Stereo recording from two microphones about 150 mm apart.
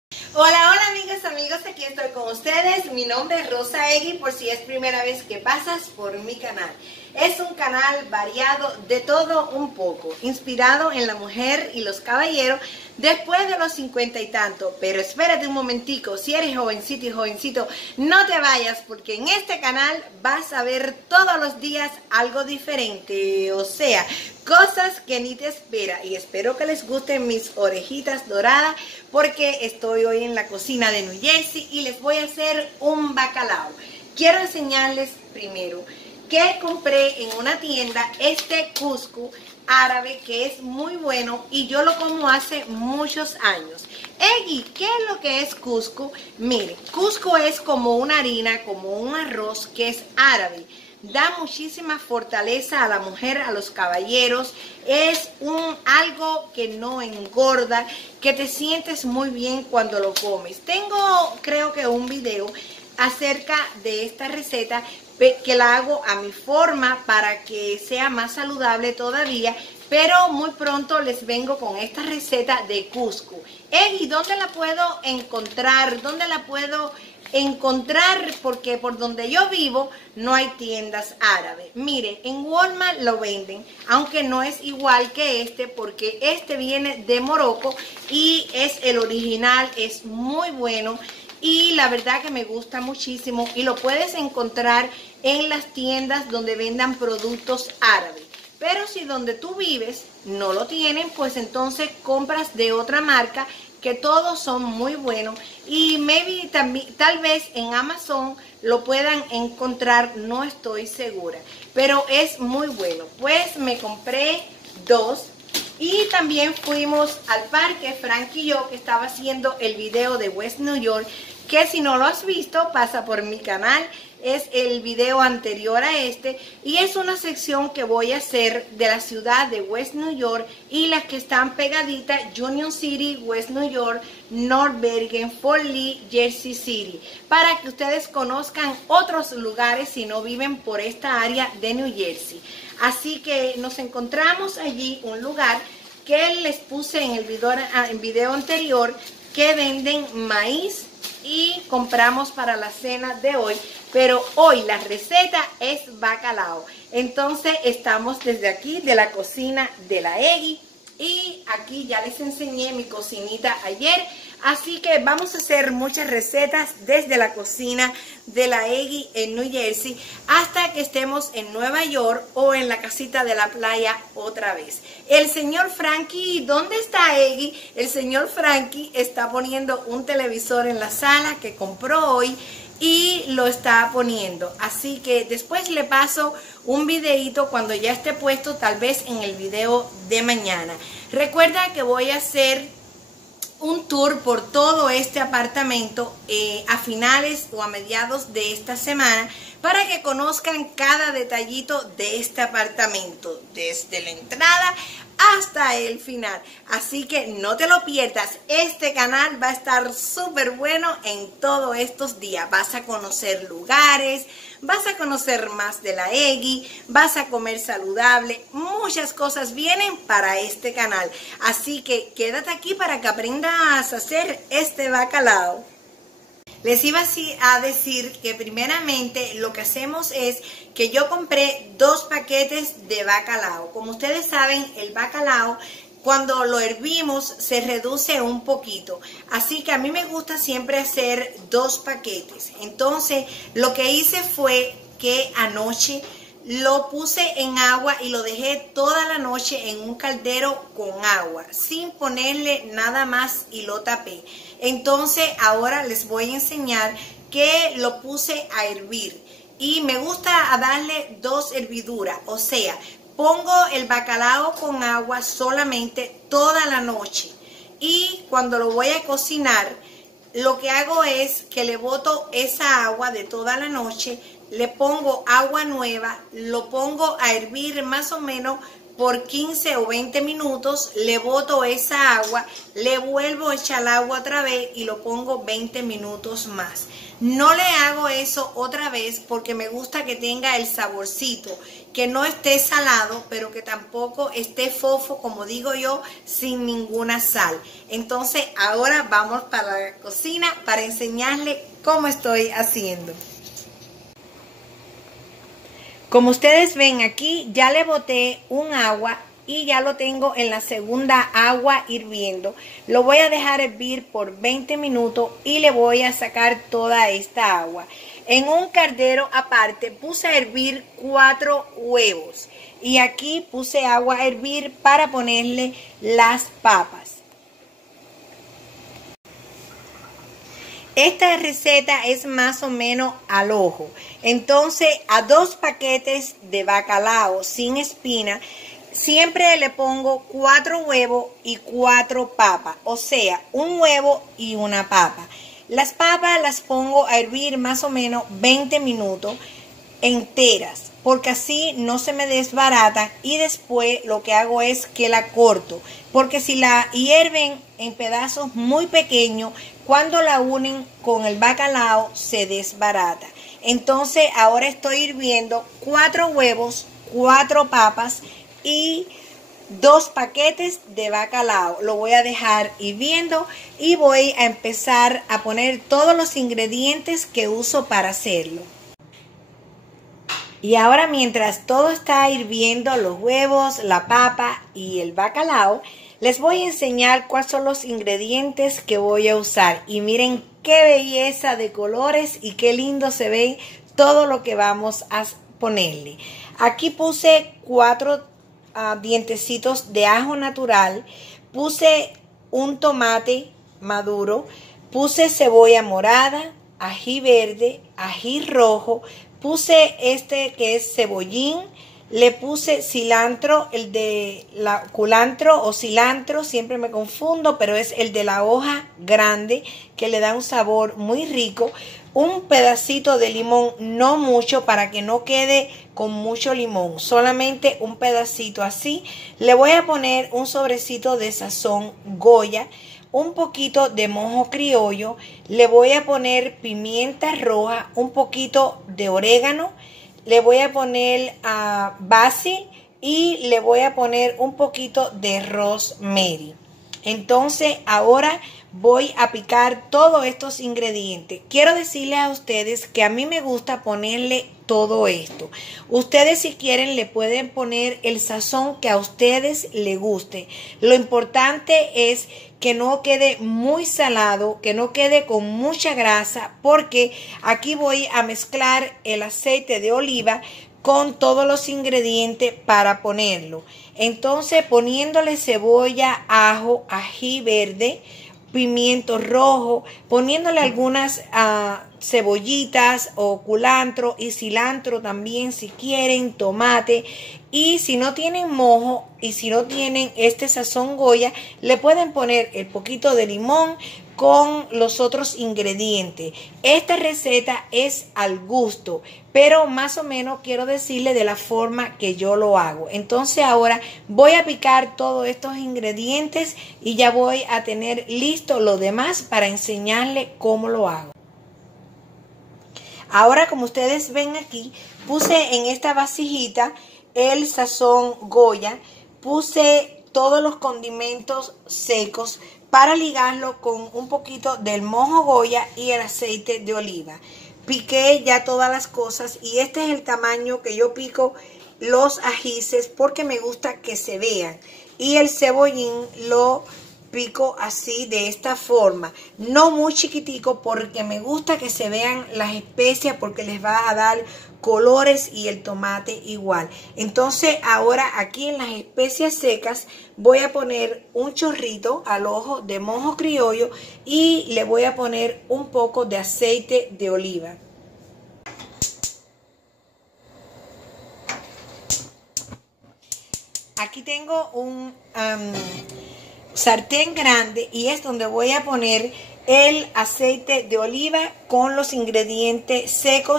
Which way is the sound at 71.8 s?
Centre (ahead or behind).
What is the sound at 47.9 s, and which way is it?
A woman's voice, centre (ahead or behind).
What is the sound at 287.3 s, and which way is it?
A woman's voice, centre (ahead or behind).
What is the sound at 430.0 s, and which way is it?
Speech, 5° left (ahead or behind).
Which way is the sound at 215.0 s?
Centre (ahead or behind).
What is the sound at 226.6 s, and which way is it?
A woman's voice, centre (ahead or behind).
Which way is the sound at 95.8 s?
Centre (ahead or behind).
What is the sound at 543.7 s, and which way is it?
A woman's voice, 15° right (ahead or behind).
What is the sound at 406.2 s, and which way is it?
Speech, 5° left (ahead or behind).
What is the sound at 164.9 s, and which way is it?
Speech, 25° right (ahead or behind).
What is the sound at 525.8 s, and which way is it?
A woman's voice, centre (ahead or behind).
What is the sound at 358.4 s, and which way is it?
A woman's voice, centre (ahead or behind).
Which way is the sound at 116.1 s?
5° right (ahead or behind).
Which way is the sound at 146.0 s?
5° right (ahead or behind).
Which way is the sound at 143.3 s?
Centre (ahead or behind).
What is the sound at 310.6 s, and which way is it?
A woman's voice, 10° left (ahead or behind).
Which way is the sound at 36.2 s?
Centre (ahead or behind).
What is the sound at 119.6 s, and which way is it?
A woman's voice, centre (ahead or behind).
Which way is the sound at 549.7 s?
5° left (ahead or behind).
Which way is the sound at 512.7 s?
5° right (ahead or behind).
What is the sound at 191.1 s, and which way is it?
A woman's voice, centre (ahead or behind).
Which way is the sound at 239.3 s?
Centre (ahead or behind).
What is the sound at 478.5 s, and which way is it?
Speech, 5° left (ahead or behind).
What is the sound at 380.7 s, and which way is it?
A woman's voice, 5° left (ahead or behind).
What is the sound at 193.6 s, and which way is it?
A woman's voice, centre (ahead or behind).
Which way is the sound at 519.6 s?
10° left (ahead or behind).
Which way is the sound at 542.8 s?
Centre (ahead or behind).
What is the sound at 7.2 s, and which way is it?
A woman's voice, 10° right (ahead or behind).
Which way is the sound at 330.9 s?
Centre (ahead or behind).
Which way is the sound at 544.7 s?
5° left (ahead or behind).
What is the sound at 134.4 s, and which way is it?
A woman's voice, centre (ahead or behind).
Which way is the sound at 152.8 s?
5° left (ahead or behind).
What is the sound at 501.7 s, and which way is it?
A woman's voice, 5° left (ahead or behind).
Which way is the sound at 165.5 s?
15° right (ahead or behind).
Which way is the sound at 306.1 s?
5° left (ahead or behind).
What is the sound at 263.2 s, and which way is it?
A woman's voice, centre (ahead or behind).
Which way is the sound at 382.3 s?
5° left (ahead or behind).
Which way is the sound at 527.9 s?
5° left (ahead or behind).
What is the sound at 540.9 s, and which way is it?
A woman's voice, 15° right (ahead or behind).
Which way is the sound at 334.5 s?
Centre (ahead or behind).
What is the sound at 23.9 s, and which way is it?
A woman's voice, 5° right (ahead or behind).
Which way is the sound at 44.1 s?
Centre (ahead or behind).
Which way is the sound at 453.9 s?
Centre (ahead or behind).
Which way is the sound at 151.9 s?
5° right (ahead or behind).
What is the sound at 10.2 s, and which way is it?
A woman's voice, 5° right (ahead or behind).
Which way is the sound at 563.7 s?
Centre (ahead or behind).